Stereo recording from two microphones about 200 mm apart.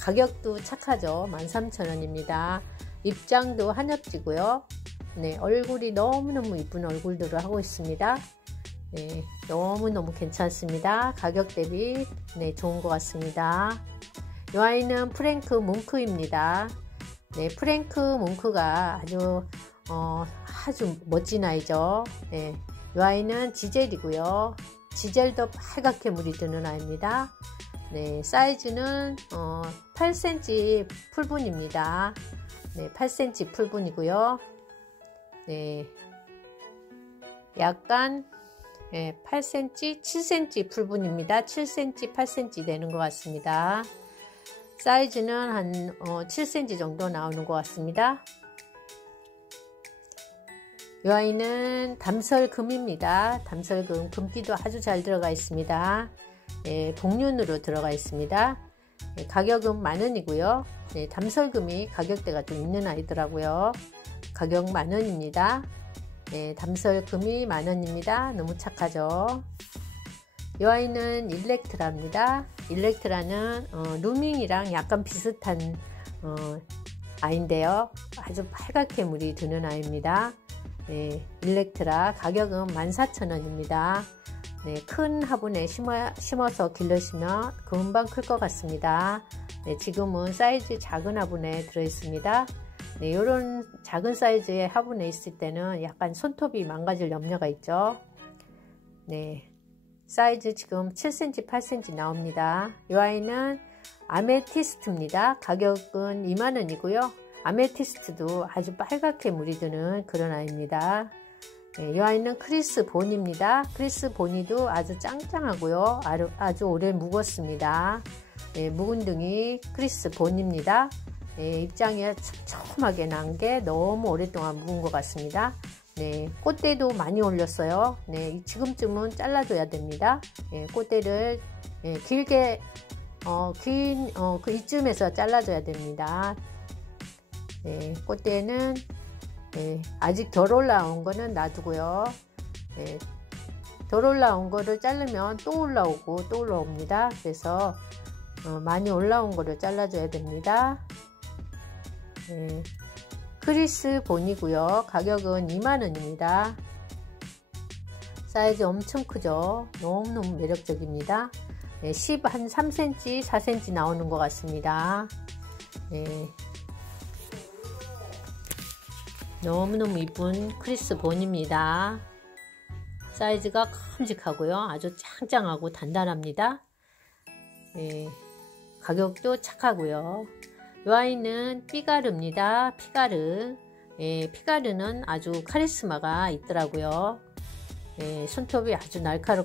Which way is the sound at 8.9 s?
Centre (ahead or behind).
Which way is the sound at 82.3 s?
15° left (ahead or behind).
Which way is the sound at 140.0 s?
15° left (ahead or behind).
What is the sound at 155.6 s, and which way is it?
A woman's voice, 15° left (ahead or behind).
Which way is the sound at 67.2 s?
15° left (ahead or behind).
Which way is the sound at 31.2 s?
Centre (ahead or behind).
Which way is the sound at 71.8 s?
Centre (ahead or behind).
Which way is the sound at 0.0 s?
15° left (ahead or behind).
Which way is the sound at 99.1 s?
10° left (ahead or behind).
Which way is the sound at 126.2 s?
15° left (ahead or behind).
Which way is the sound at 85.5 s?
10° left (ahead or behind).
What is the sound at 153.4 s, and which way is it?
A woman's voice, 15° left (ahead or behind).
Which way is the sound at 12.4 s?
10° left (ahead or behind).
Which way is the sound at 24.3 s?
15° left (ahead or behind).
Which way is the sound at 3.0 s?
15° left (ahead or behind).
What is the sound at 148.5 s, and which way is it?
A woman's voice, 15° left (ahead or behind).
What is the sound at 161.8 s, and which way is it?
A woman's voice, 15° left (ahead or behind).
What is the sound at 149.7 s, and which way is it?
A woman's voice, 15° left (ahead or behind).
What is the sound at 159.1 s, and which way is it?
A woman's voice, 15° left (ahead or behind).